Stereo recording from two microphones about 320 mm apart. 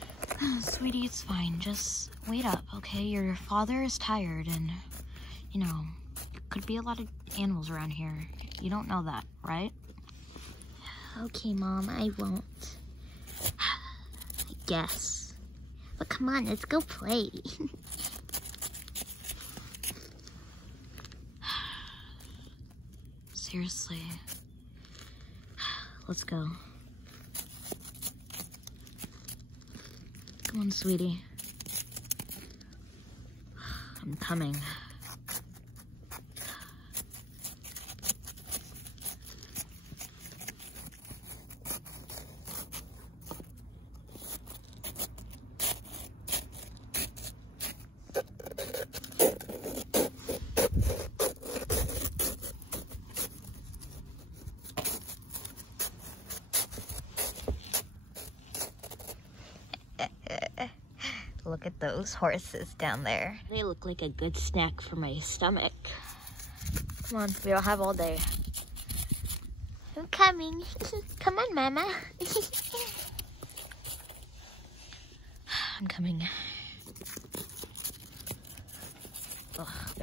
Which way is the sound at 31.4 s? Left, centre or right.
Centre.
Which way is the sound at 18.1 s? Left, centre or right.
Centre.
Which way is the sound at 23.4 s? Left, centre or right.
Centre.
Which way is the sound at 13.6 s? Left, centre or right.
Centre.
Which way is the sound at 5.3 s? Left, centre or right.
Centre.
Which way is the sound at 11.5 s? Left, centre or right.
Centre.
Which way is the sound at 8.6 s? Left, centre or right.
Centre.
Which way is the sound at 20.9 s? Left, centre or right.
Centre.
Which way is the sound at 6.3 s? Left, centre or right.
Centre.